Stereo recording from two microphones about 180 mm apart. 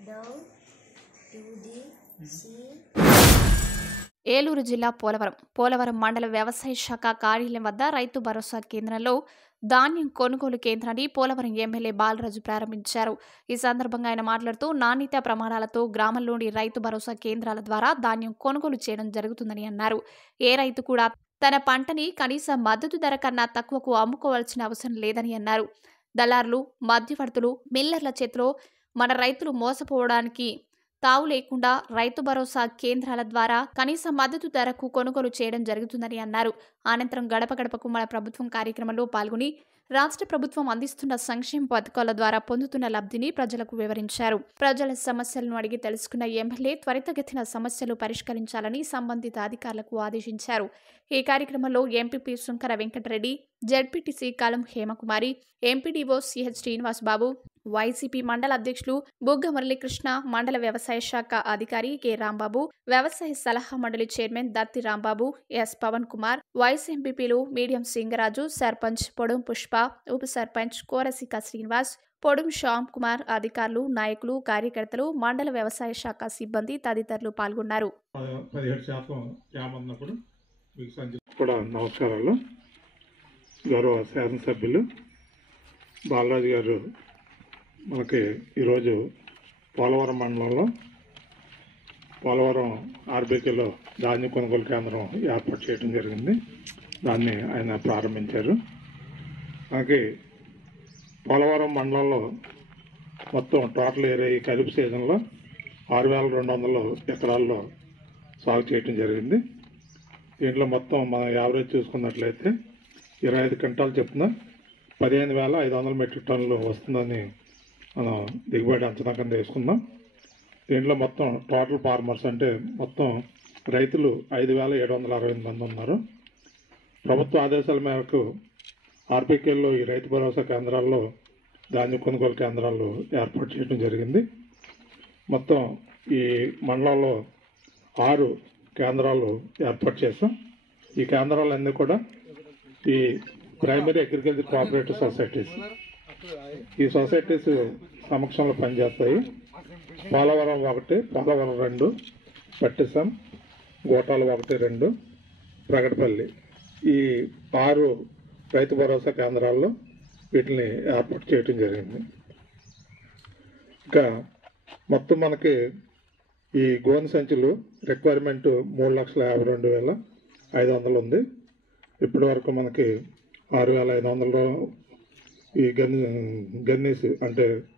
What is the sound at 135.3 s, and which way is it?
Speech, 40° right (ahead or behind).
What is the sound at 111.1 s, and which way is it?
A man's voice, 45° right (ahead or behind).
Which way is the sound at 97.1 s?
45° right (ahead or behind).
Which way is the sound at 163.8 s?
70° right (ahead or behind).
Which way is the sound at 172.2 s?
60° right (ahead or behind).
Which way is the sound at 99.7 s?
45° right (ahead or behind).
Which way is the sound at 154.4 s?
65° right (ahead or behind).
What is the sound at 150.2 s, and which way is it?
Speech, 30° right (ahead or behind).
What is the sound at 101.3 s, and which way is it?
Speech, 45° right (ahead or behind).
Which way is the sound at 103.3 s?
45° right (ahead or behind).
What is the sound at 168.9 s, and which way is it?
A man's voice, 50° right (ahead or behind).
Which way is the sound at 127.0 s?
40° right (ahead or behind).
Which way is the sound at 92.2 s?
45° right (ahead or behind).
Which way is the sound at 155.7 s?
65° right (ahead or behind).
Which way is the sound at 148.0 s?
30° right (ahead or behind).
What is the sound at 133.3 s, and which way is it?
Speech, 35° right (ahead or behind).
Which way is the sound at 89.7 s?
45° right (ahead or behind).